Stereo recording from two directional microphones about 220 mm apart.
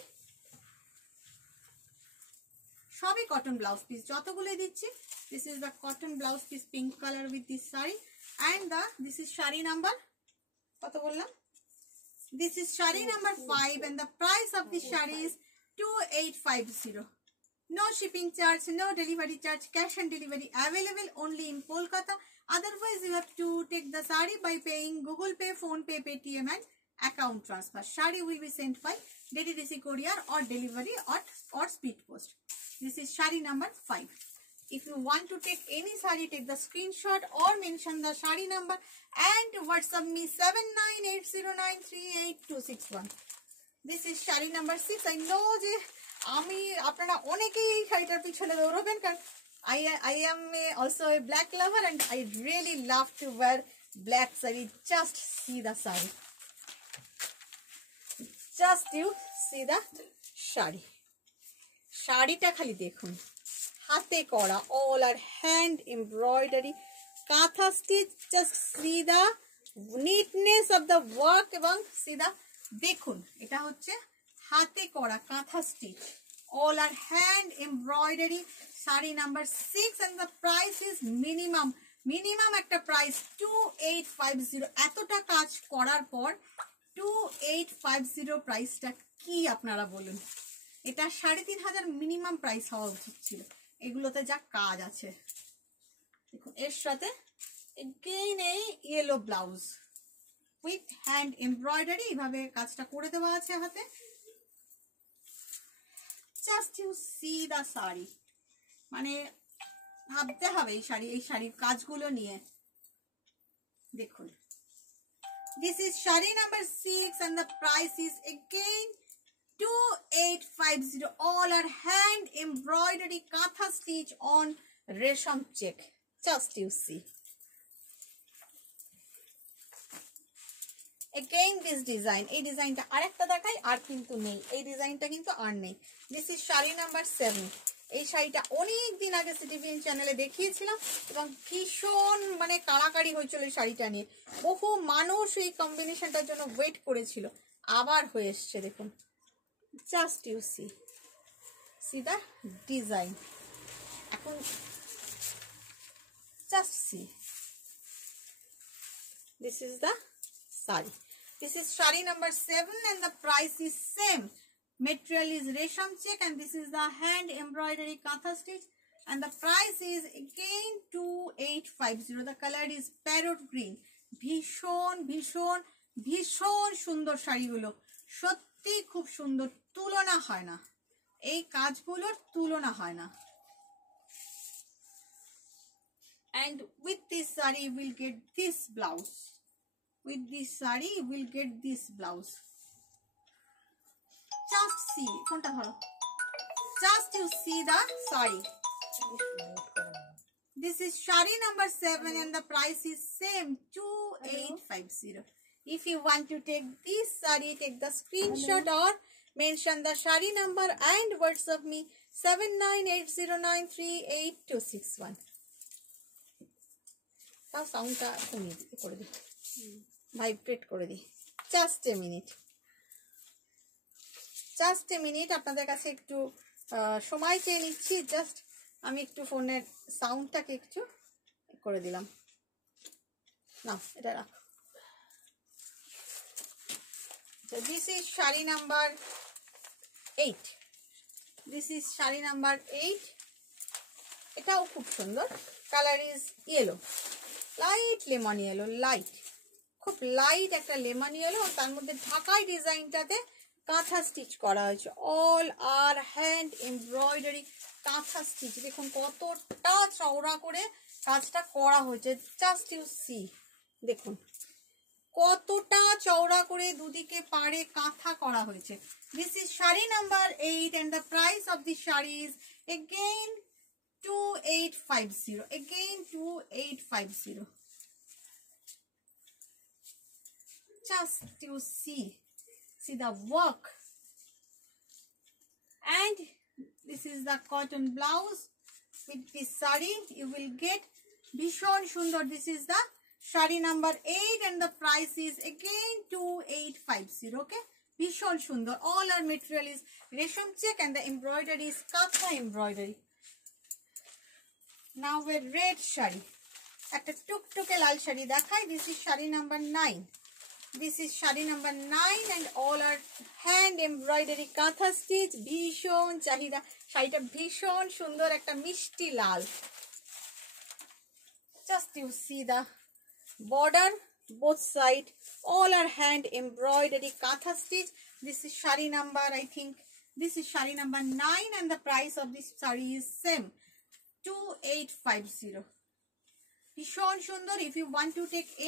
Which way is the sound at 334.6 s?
15° right (ahead or behind).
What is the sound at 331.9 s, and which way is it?
A woman's voice, 15° right (ahead or behind).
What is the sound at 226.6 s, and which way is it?
Speech, 20° right (ahead or behind).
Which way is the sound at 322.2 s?
20° right (ahead or behind).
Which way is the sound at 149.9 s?
25° right (ahead or behind).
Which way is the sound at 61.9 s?
25° right (ahead or behind).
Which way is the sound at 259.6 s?
20° right (ahead or behind).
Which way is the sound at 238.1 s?
20° right (ahead or behind).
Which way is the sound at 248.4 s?
20° right (ahead or behind).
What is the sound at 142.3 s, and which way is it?
A woman's voice, 20° right (ahead or behind).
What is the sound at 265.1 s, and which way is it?
Speech, 25° right (ahead or behind).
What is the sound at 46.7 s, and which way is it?
Speech, 15° right (ahead or behind).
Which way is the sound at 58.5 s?
25° right (ahead or behind).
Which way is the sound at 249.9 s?
20° right (ahead or behind).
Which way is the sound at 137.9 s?
20° right (ahead or behind).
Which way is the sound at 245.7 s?
20° right (ahead or behind).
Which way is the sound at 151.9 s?
20° right (ahead or behind).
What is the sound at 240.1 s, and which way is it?
A child's voice, 20° right (ahead or behind).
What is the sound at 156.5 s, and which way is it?
A woman's voice, 20° right (ahead or behind).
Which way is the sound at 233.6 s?
20° right (ahead or behind).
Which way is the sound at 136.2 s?
20° right (ahead or behind).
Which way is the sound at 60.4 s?
25° right (ahead or behind).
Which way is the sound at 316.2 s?
25° right (ahead or behind).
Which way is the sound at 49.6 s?
20° right (ahead or behind).